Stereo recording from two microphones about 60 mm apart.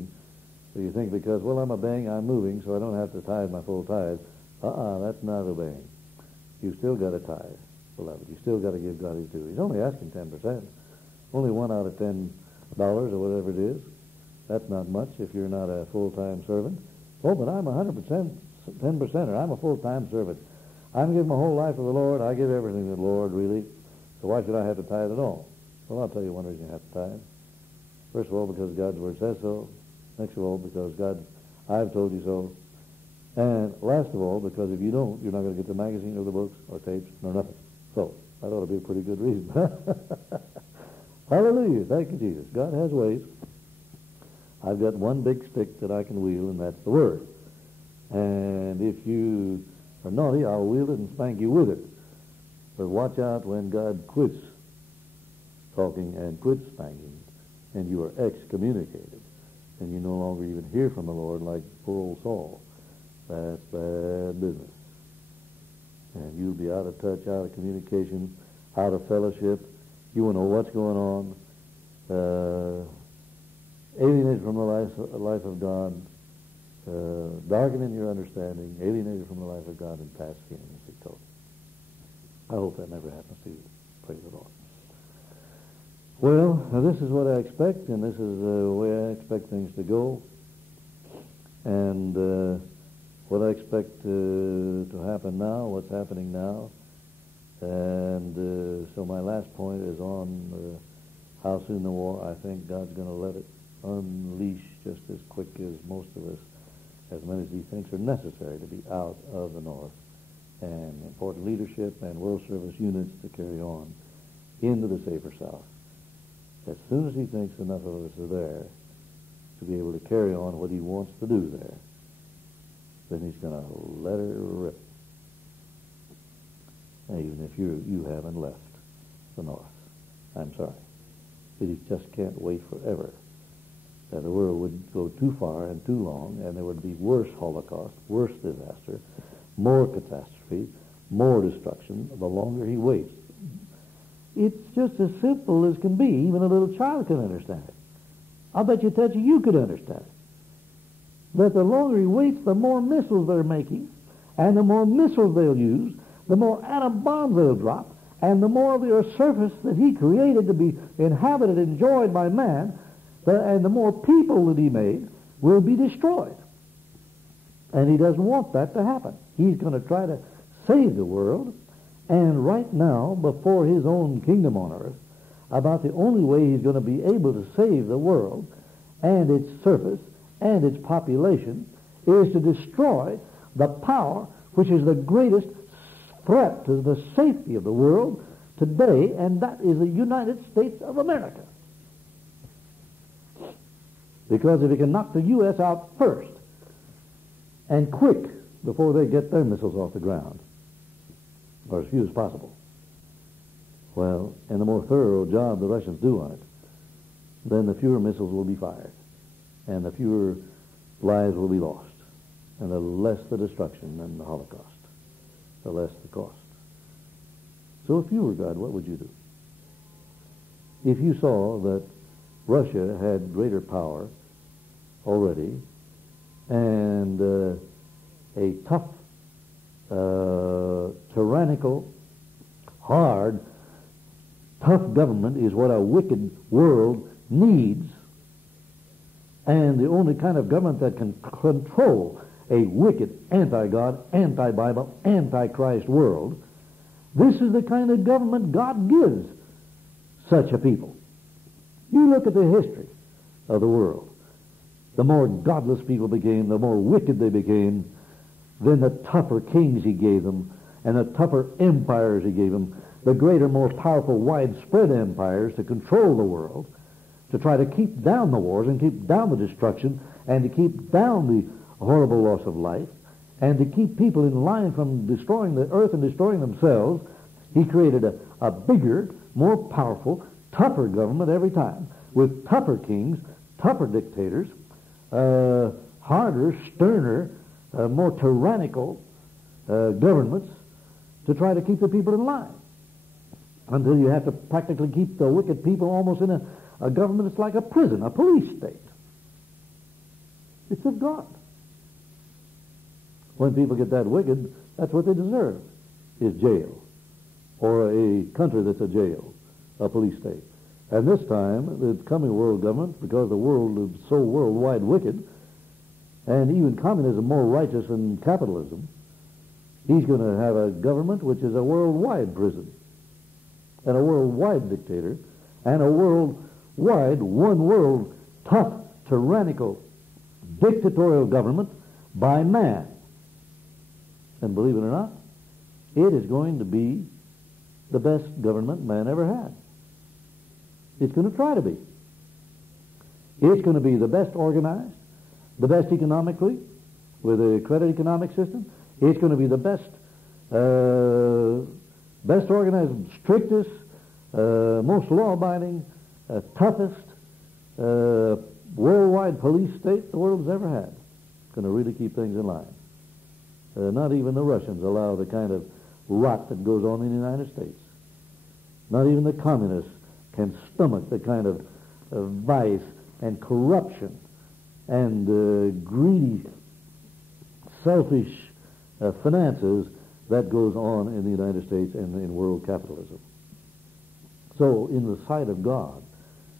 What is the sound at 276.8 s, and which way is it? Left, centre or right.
Speech, centre.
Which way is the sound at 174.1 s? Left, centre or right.
Right.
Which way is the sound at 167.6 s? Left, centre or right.
Right.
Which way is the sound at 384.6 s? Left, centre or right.
Right.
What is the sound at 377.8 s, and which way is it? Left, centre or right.
A man's voice, right.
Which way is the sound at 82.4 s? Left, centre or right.
Right.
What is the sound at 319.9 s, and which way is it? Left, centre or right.
Speech, right.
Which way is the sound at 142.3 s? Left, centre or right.
Right.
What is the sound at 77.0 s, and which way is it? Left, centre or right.
A man's voice, right.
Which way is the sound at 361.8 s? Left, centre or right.
Right.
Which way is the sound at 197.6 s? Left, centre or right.
Right.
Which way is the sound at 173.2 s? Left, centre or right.
Right.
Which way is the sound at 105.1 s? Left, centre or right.
Centre.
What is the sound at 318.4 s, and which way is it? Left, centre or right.
Speech, centre.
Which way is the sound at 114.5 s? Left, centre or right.
Right.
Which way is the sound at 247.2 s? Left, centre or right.
Right.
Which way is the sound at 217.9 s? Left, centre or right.
Right.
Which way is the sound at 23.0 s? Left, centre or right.
Right.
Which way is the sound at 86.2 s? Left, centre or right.
Right.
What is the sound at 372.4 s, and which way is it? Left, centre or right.
A man's voice, right.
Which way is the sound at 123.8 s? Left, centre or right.
Centre.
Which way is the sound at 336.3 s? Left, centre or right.
Centre.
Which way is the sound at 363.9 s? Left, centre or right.
Right.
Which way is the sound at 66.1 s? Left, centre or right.
Right.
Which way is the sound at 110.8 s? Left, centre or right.
Centre.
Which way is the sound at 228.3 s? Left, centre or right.
Right.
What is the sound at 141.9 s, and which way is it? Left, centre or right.
Speech, centre.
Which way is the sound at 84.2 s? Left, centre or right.
Right.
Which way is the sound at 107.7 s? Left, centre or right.
Right.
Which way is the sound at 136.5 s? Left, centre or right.
Right.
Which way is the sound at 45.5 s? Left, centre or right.
Right.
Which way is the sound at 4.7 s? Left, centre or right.
Centre.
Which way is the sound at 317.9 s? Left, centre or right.
Centre.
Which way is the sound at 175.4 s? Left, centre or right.
Right.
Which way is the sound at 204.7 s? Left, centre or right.
Right.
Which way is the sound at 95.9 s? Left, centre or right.
Centre.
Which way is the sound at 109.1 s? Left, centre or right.
Centre.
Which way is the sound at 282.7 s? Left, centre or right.
Right.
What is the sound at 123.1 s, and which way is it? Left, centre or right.
Speech, right.